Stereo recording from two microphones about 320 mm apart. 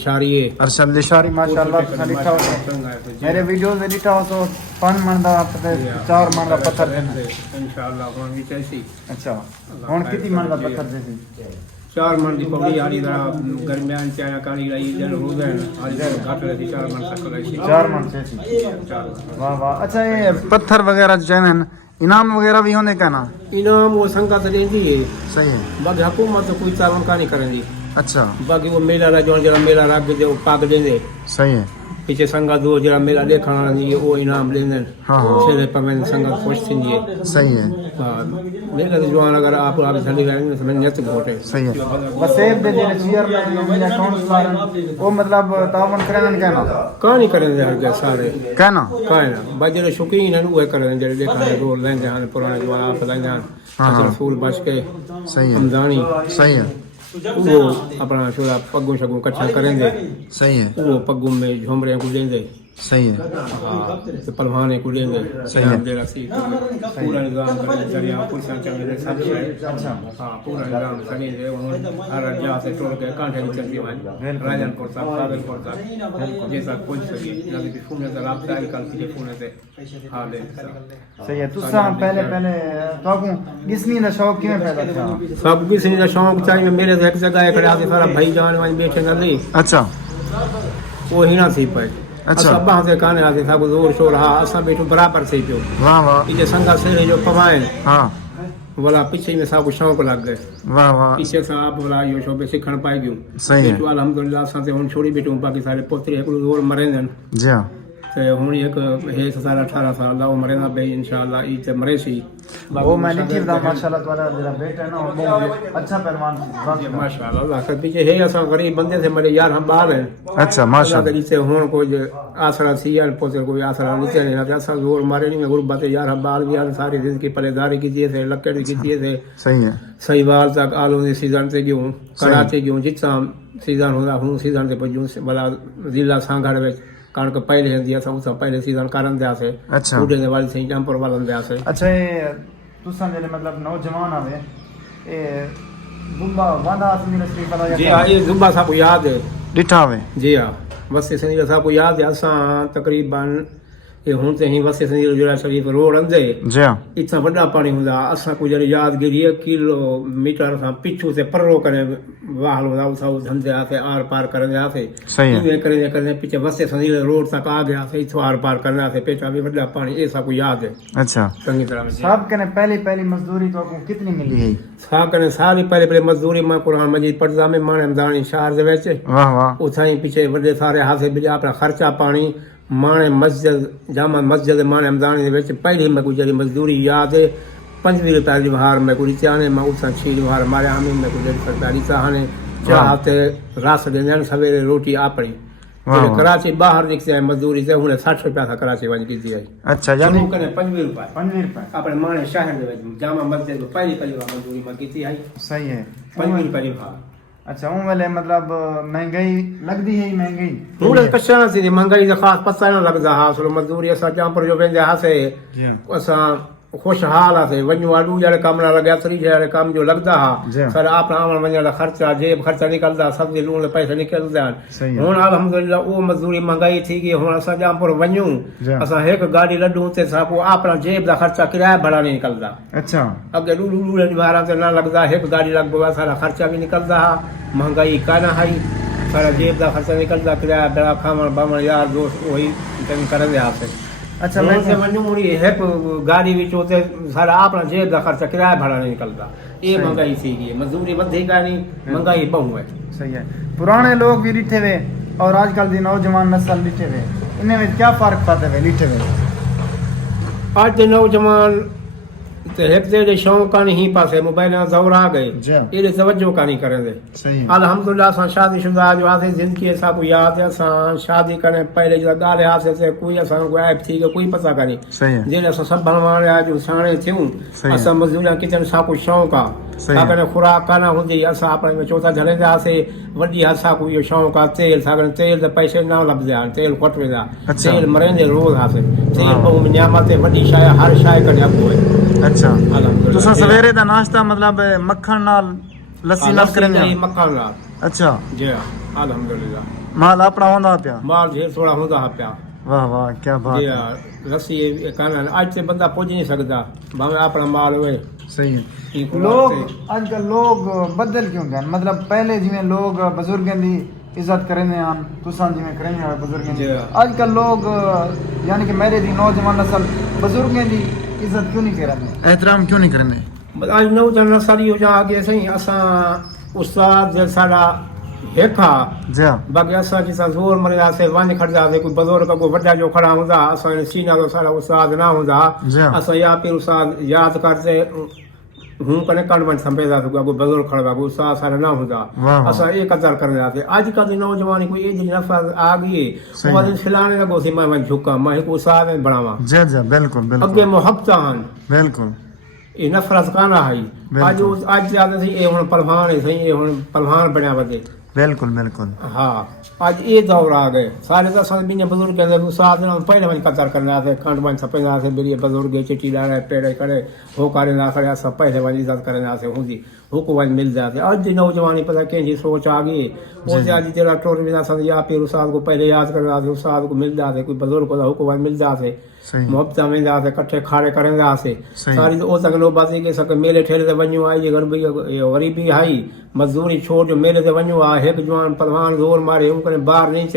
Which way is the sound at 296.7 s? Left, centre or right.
Centre.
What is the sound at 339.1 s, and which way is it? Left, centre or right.
A man's voice, centre.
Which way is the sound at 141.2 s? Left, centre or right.
Centre.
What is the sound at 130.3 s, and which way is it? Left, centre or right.
A man's voice, centre.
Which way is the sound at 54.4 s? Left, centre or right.
Centre.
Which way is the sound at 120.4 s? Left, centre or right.
Centre.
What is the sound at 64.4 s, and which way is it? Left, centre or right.
Speech, centre.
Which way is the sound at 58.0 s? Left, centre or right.
Centre.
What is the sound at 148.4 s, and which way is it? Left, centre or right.
Speech, centre.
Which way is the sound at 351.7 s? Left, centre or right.
Centre.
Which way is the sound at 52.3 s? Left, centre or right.
Centre.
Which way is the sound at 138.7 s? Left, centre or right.
Centre.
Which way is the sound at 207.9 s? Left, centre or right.
Centre.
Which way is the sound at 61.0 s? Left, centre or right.
Centre.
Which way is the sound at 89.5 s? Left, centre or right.
Centre.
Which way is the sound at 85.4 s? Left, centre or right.
Centre.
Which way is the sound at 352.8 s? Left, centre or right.
Centre.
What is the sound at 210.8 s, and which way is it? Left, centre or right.
Speech, centre.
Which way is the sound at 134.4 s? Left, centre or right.
Centre.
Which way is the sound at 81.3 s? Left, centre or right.
Centre.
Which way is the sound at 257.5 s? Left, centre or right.
Centre.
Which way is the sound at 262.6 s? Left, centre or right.
Centre.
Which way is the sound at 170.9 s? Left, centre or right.
Centre.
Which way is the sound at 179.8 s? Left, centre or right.
Centre.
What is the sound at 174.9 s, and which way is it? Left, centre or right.
Speech, centre.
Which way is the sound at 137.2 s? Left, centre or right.
Centre.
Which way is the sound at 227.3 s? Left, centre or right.
Centre.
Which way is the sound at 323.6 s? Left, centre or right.
Centre.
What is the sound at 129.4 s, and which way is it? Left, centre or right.
A man's voice, centre.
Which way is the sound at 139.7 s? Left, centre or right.
Centre.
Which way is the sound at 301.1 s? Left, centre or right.
Centre.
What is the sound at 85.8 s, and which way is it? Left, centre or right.
A man's voice, centre.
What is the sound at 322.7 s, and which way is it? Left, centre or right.
A man's voice, centre.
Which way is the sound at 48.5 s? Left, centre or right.
Centre.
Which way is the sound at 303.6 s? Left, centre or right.
Centre.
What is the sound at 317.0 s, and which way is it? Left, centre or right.
Speech, centre.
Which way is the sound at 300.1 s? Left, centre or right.
Left.